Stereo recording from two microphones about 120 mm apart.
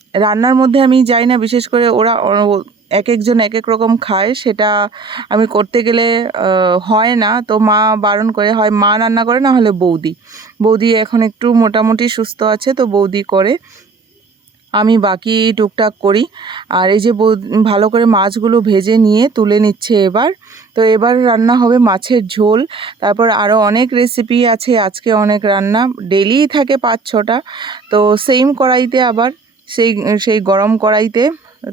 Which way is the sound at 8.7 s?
30° right (ahead or behind).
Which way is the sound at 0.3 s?
30° right (ahead or behind).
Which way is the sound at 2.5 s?
60° right (ahead or behind).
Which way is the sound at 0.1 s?
45° right (ahead or behind).